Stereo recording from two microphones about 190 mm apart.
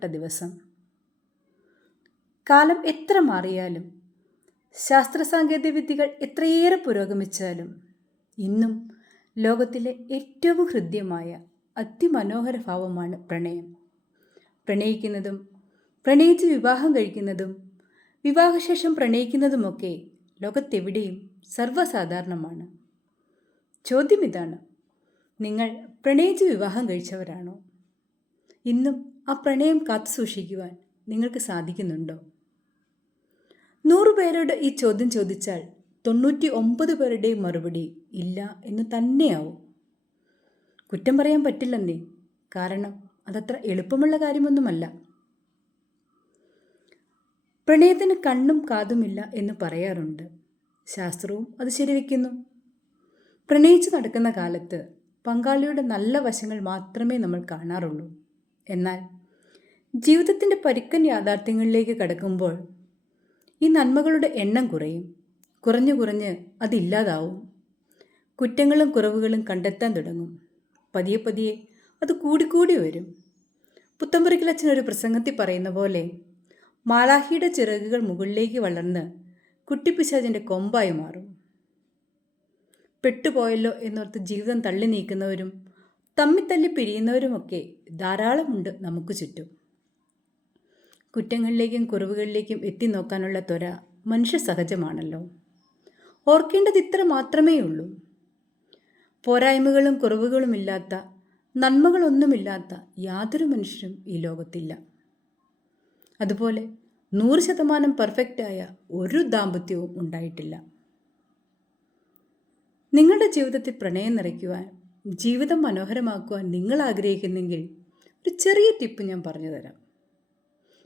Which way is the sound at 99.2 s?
15° right (ahead or behind).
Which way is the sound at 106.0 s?
15° right (ahead or behind).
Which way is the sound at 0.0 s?
15° right (ahead or behind).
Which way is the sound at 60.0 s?
15° right (ahead or behind).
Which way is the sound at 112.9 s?
15° right (ahead or behind).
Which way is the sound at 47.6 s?
15° right (ahead or behind).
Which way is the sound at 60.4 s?
15° right (ahead or behind).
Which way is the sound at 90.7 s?
15° right (ahead or behind).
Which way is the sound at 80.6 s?
15° right (ahead or behind).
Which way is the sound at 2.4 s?
15° right (ahead or behind).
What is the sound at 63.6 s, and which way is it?
A woman's voice, 15° right (ahead or behind).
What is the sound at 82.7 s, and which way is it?
A woman's voice, 15° right (ahead or behind).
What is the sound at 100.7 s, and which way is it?
A woman's voice, 15° right (ahead or behind).